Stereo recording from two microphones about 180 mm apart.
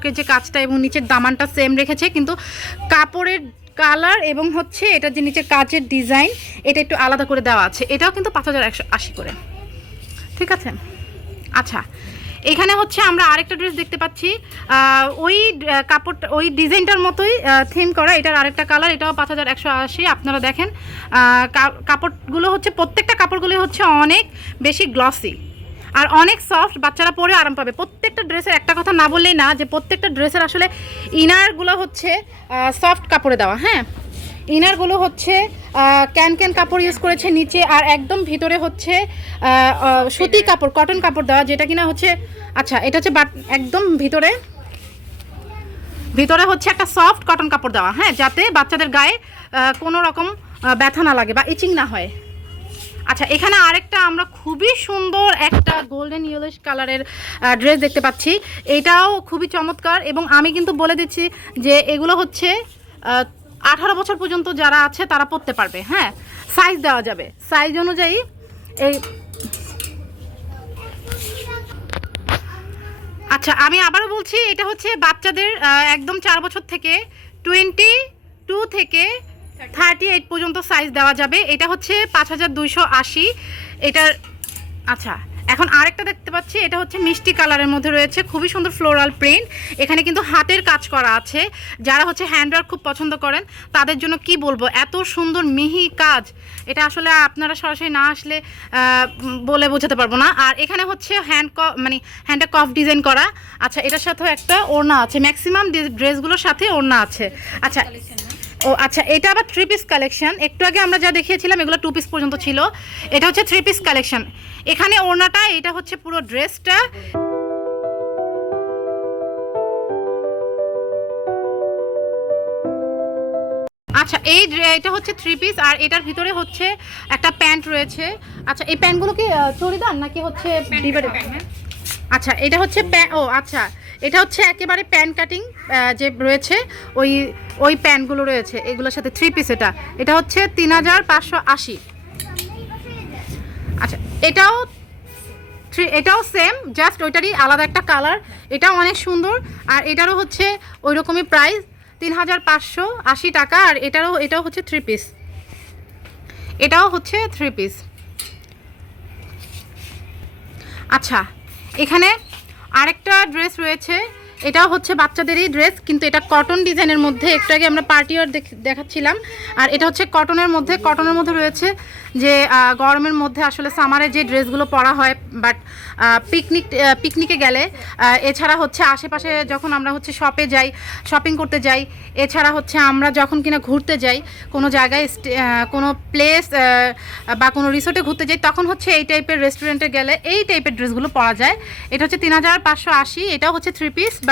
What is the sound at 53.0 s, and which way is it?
Speech, 5° right (ahead or behind).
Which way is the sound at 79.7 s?
15° right (ahead or behind).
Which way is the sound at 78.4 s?
15° right (ahead or behind).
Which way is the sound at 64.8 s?
Centre (ahead or behind).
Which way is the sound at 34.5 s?
15° right (ahead or behind).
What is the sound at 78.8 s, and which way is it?
A woman's voice, centre (ahead or behind).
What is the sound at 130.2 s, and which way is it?
A woman's voice, 25° right (ahead or behind).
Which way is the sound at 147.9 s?
10° right (ahead or behind).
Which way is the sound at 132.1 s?
Centre (ahead or behind).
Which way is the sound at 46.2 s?
5° left (ahead or behind).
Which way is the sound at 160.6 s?
Centre (ahead or behind).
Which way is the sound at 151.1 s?
Centre (ahead or behind).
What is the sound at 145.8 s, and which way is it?
A woman's voice, 10° left (ahead or behind).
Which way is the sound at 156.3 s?
Centre (ahead or behind).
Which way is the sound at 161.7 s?
5° left (ahead or behind).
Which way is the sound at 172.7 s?
5° left (ahead or behind).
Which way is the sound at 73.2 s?
Centre (ahead or behind).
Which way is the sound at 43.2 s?
10° right (ahead or behind).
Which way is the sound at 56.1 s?
5° left (ahead or behind).